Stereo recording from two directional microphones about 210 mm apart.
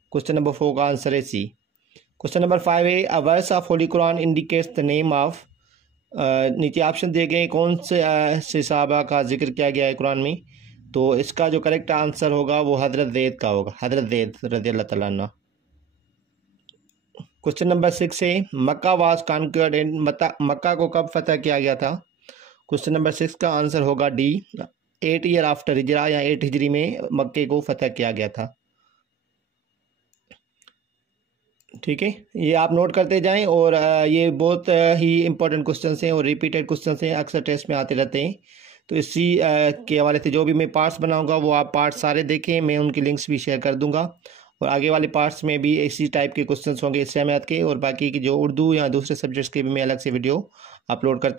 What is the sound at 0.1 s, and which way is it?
Speech, 30° right (ahead or behind).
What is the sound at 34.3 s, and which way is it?
Speech, 25° right (ahead or behind).